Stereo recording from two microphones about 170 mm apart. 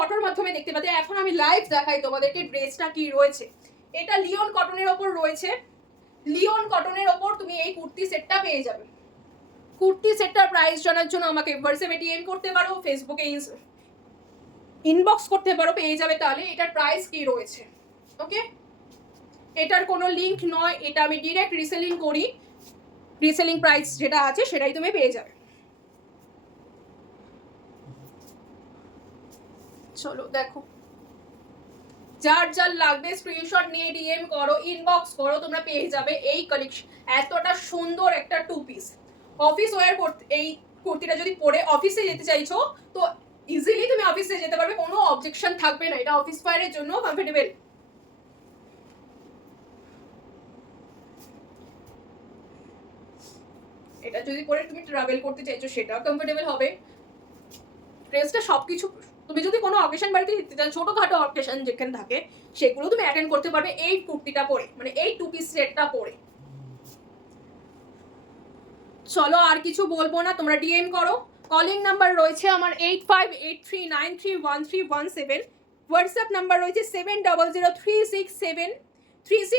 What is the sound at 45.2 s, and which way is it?
A woman's voice, 20° left (ahead or behind).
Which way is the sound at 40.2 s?
20° left (ahead or behind).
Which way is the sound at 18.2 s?
20° left (ahead or behind).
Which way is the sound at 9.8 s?
20° left (ahead or behind).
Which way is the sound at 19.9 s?
20° left (ahead or behind).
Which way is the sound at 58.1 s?
20° left (ahead or behind).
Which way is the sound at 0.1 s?
20° left (ahead or behind).